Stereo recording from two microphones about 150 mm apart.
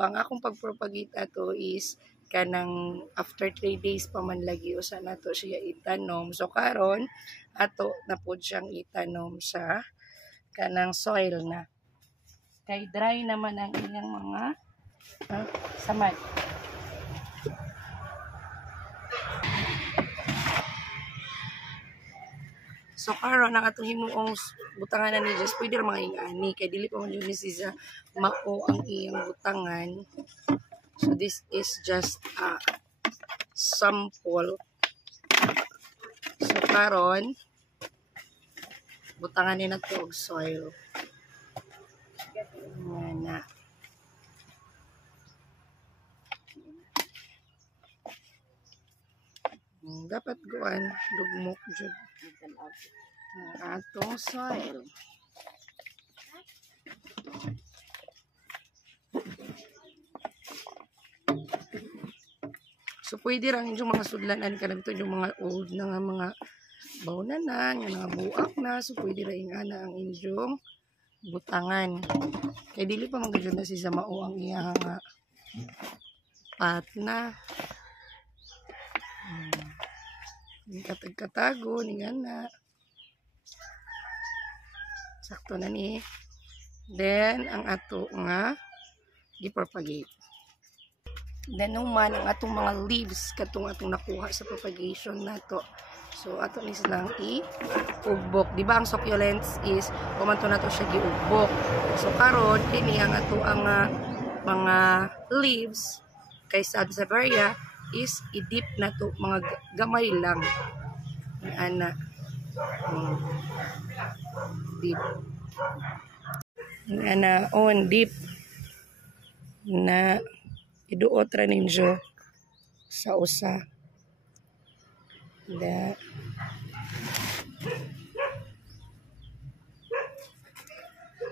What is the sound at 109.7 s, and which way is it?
Speech, centre (ahead or behind).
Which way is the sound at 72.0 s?
30° right (ahead or behind).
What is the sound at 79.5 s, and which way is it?
Chicken, 40° right (ahead or behind).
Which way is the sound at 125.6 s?
50° right (ahead or behind).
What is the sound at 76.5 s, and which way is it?
A woman's voice, 5° right (ahead or behind).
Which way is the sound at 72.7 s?
5° right (ahead or behind).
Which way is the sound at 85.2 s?
Centre (ahead or behind).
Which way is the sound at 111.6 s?
Centre (ahead or behind).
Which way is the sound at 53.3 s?
Centre (ahead or behind).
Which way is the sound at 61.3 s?
30° right (ahead or behind).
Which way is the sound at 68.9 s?
25° right (ahead or behind).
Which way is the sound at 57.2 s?
35° right (ahead or behind).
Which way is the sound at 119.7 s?
30° right (ahead or behind).